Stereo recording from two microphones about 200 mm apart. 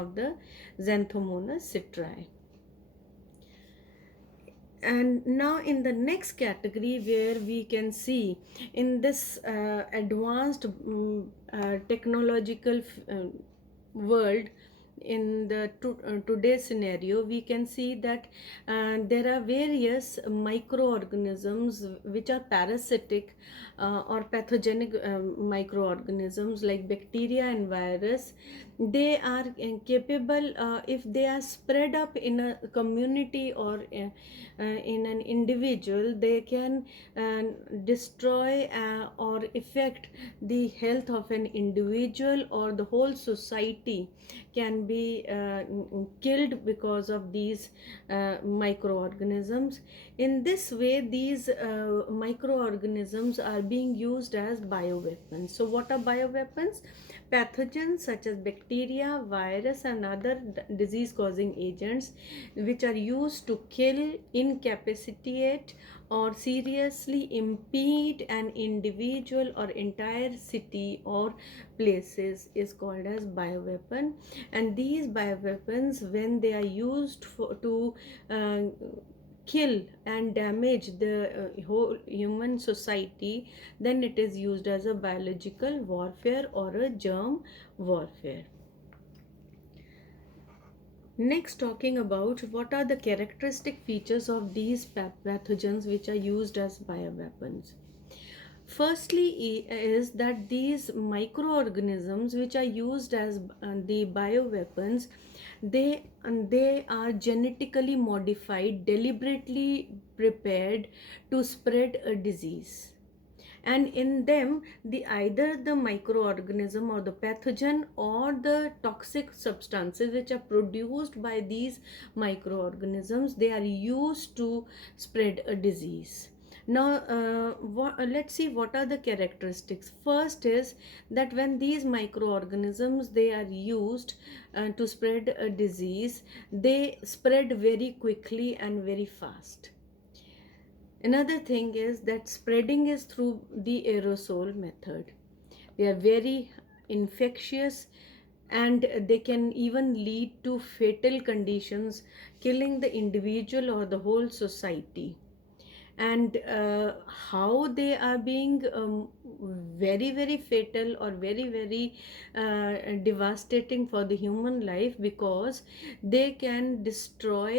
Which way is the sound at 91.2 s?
55° left (ahead or behind).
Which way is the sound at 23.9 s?
55° left (ahead or behind).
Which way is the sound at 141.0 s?
50° left (ahead or behind).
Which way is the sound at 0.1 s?
50° left (ahead or behind).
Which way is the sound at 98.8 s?
50° left (ahead or behind).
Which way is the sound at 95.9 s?
50° left (ahead or behind).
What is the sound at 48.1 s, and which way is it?
Speech, 50° left (ahead or behind).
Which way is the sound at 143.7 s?
50° left (ahead or behind).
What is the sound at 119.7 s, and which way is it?
Speech, 55° left (ahead or behind).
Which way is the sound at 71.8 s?
55° left (ahead or behind).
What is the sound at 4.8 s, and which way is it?
A woman's voice, 55° left (ahead or behind).